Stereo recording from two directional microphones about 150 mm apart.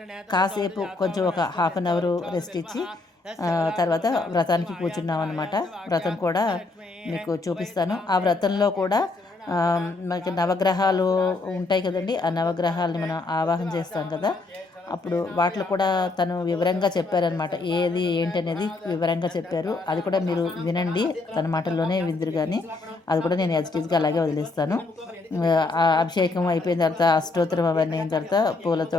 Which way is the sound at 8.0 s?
30° left (ahead or behind).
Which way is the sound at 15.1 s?
25° left (ahead or behind).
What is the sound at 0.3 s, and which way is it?
A woman's voice, 30° left (ahead or behind).